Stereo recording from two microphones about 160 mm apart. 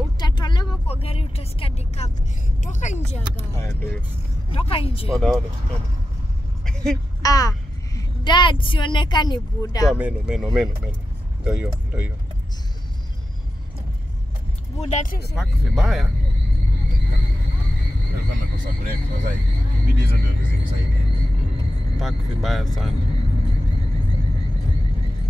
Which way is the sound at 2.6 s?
50° left (ahead or behind).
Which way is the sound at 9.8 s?
5° right (ahead or behind).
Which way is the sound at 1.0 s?
40° left (ahead or behind).